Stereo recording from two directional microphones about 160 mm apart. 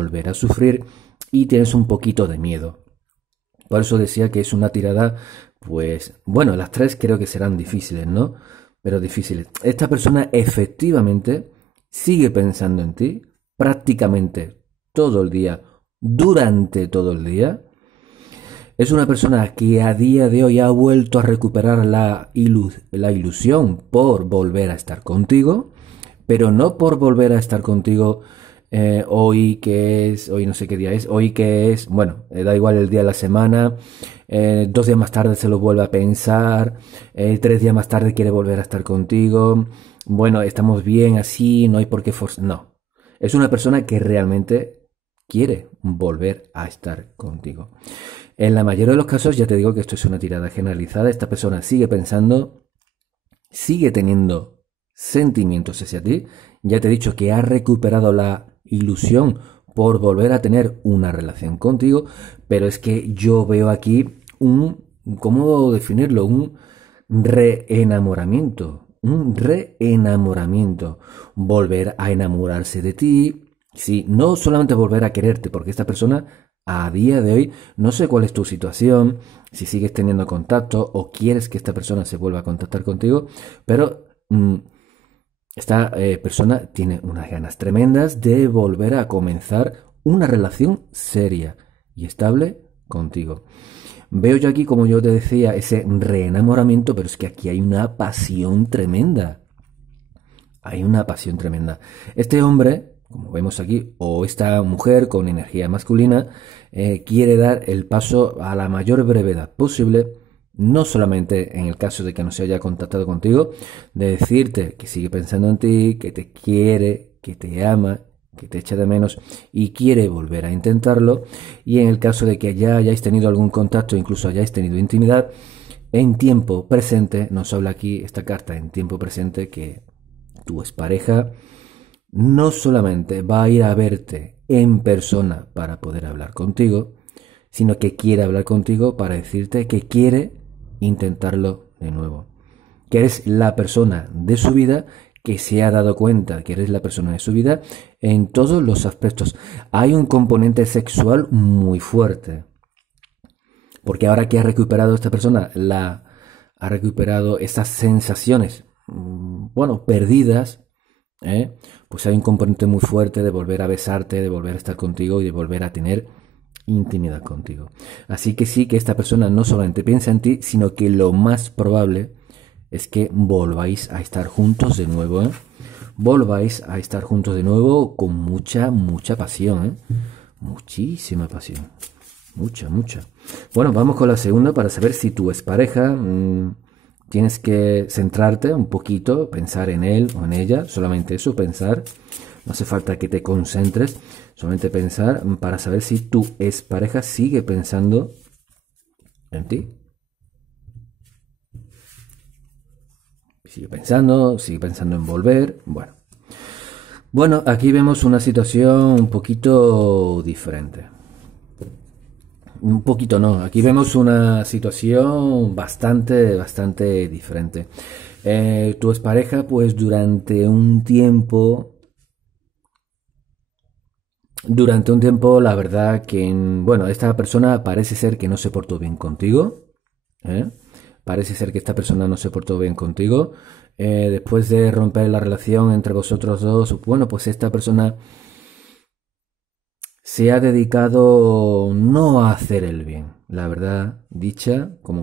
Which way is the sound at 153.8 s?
35° right (ahead or behind).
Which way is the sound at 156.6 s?
25° right (ahead or behind).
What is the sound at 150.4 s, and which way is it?
Speech, 25° right (ahead or behind).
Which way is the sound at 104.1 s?
30° right (ahead or behind).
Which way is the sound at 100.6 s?
10° right (ahead or behind).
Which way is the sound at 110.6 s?
40° right (ahead or behind).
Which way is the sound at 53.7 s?
25° right (ahead or behind).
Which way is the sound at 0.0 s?
25° right (ahead or behind).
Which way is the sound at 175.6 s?
20° right (ahead or behind).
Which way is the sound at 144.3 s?
30° right (ahead or behind).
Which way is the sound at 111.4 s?
25° right (ahead or behind).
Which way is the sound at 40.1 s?
15° right (ahead or behind).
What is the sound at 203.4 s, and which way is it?
Speech, 40° right (ahead or behind).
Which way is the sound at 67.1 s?
20° right (ahead or behind).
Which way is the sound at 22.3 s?
30° right (ahead or behind).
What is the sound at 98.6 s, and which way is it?
Speech, 35° right (ahead or behind).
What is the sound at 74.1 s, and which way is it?
Speech, 35° right (ahead or behind).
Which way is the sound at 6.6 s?
10° right (ahead or behind).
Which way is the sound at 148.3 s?
35° right (ahead or behind).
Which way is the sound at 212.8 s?
45° right (ahead or behind).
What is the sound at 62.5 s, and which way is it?
Speech, 5° right (ahead or behind).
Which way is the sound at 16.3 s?
25° right (ahead or behind).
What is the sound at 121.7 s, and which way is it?
Speech, 20° right (ahead or behind).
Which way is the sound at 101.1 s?
25° right (ahead or behind).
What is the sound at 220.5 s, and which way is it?
Speech, 35° right (ahead or behind).